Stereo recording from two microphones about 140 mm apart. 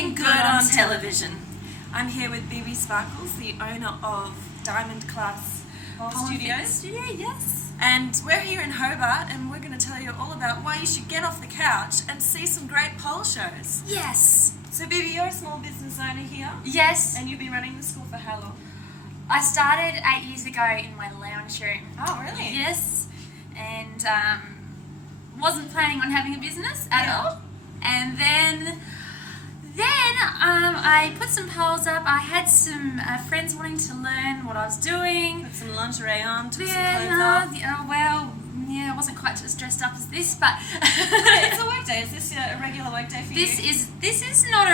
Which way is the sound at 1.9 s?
15° right (ahead or behind).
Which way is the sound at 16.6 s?
15° right (ahead or behind).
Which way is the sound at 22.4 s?
15° right (ahead or behind).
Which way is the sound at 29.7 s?
10° right (ahead or behind).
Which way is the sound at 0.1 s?
10° right (ahead or behind).